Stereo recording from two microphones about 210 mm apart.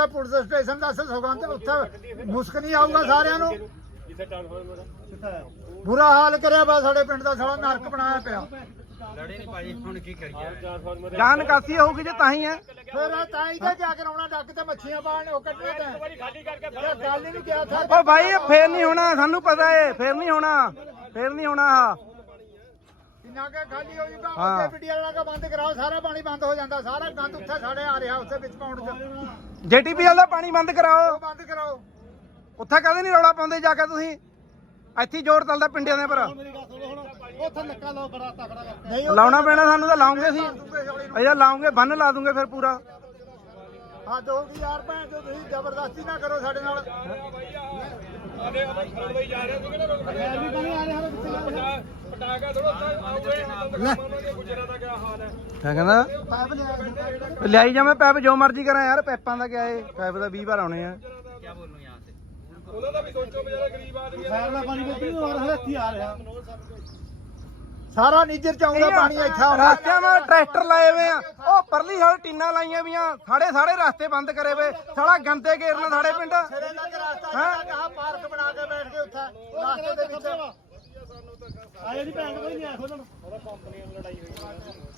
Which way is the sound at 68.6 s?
10° right (ahead or behind).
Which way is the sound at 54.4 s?
45° right (ahead or behind).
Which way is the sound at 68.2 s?
35° right (ahead or behind).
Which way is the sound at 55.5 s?
5° right (ahead or behind).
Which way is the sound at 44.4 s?
40° right (ahead or behind).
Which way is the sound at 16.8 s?
40° right (ahead or behind).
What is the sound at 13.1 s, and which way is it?
Speech, 35° right (ahead or behind).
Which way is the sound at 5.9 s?
15° right (ahead or behind).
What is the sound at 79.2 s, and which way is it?
Speech, 40° right (ahead or behind).